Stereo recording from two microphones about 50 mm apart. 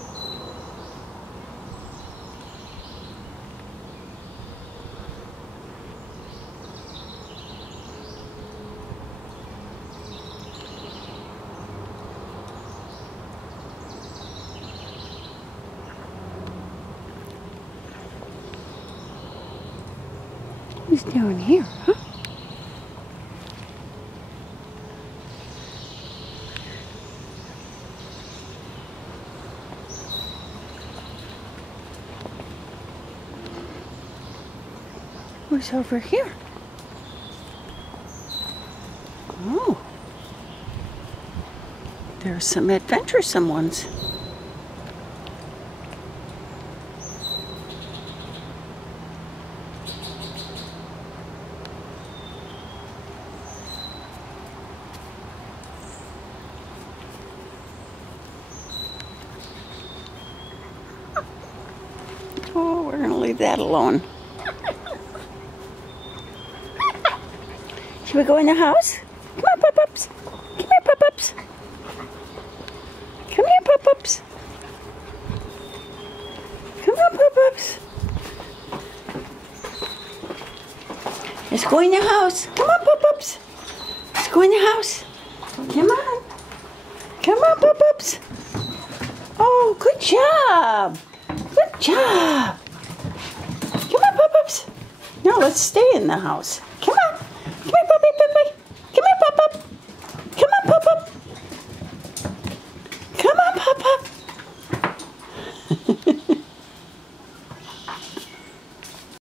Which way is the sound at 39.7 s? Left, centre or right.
Centre.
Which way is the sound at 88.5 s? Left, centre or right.
Left.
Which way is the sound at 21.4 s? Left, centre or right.
Left.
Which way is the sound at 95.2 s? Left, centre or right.
Centre.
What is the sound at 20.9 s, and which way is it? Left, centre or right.
Speech, left.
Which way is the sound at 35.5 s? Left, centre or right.
Centre.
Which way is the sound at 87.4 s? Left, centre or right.
Centre.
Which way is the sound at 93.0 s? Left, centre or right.
Centre.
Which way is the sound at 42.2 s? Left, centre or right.
Centre.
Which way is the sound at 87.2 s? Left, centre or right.
Centre.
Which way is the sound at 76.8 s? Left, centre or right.
Left.